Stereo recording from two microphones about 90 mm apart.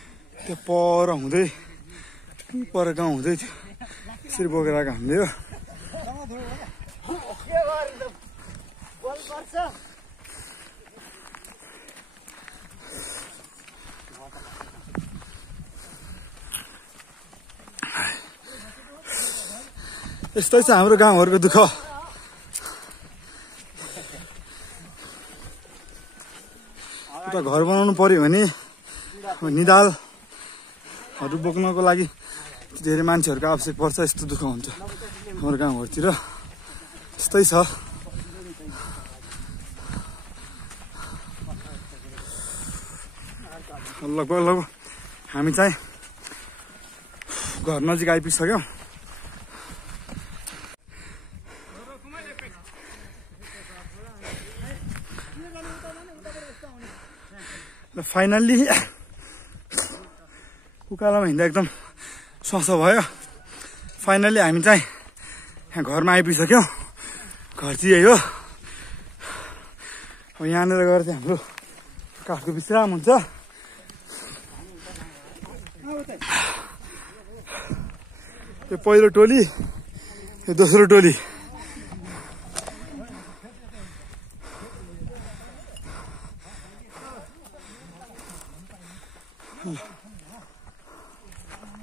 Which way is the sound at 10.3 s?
30° left (ahead or behind).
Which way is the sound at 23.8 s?
65° left (ahead or behind).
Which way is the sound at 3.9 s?
20° left (ahead or behind).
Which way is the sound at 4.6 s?
30° left (ahead or behind).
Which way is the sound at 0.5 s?
5° left (ahead or behind).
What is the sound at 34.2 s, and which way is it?
Speech, 55° left (ahead or behind).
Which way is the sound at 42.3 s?
55° left (ahead or behind).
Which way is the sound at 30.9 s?
80° left.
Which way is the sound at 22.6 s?
45° left (ahead or behind).